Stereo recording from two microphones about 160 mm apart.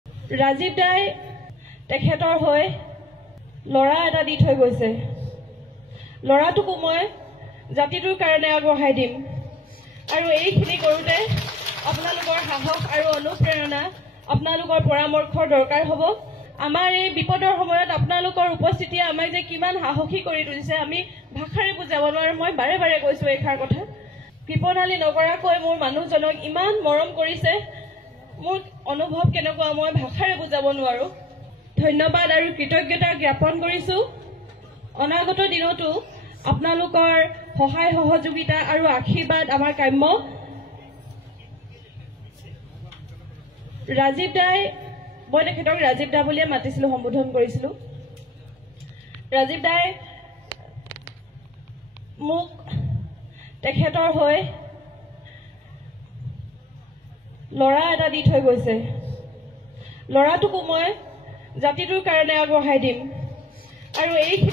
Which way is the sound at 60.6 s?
40° right (ahead or behind).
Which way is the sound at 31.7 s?
70° right (ahead or behind).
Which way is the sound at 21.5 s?
50° right (ahead or behind).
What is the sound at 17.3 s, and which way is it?
A man's voice, 50° right (ahead or behind).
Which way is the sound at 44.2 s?
70° right (ahead or behind).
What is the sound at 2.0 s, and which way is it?
A man's voice, 45° right (ahead or behind).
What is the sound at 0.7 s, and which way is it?
A man's voice, 65° right (ahead or behind).